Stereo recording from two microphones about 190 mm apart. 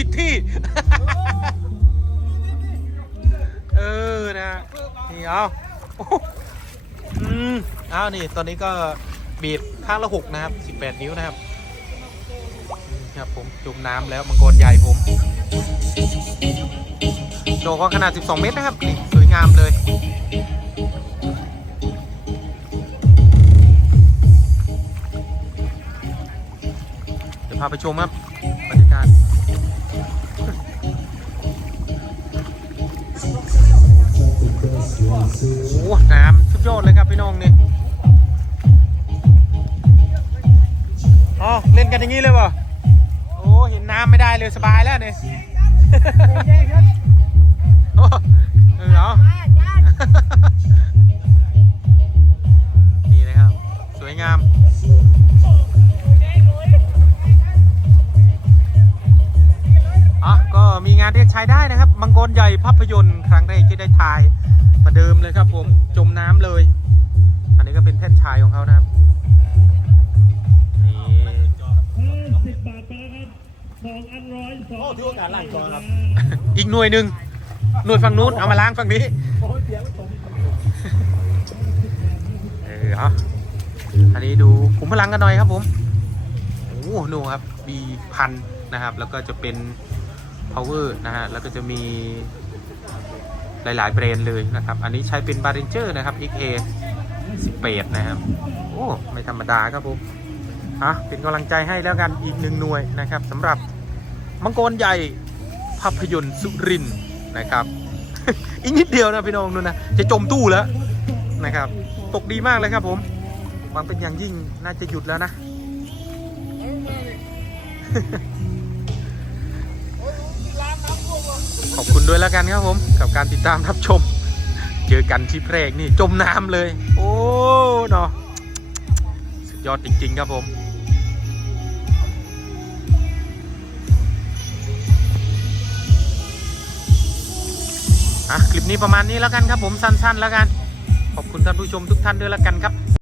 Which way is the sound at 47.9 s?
Centre (ahead or behind).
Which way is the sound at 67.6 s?
10° right (ahead or behind).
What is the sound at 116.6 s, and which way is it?
Music, 55° right (ahead or behind).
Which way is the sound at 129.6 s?
5° right (ahead or behind).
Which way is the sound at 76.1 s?
5° right (ahead or behind).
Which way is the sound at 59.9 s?
5° right (ahead or behind).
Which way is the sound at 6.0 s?
Centre (ahead or behind).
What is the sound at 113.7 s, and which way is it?
Speech, 15° right (ahead or behind).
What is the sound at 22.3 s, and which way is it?
Music, 35° left (ahead or behind).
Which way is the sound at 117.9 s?
15° right (ahead or behind).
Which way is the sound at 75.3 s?
45° left (ahead or behind).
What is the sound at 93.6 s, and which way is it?
A man's voice, 10° right (ahead or behind).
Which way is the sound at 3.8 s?
Centre (ahead or behind).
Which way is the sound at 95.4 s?
10° right (ahead or behind).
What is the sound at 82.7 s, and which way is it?
Music, 5° right (ahead or behind).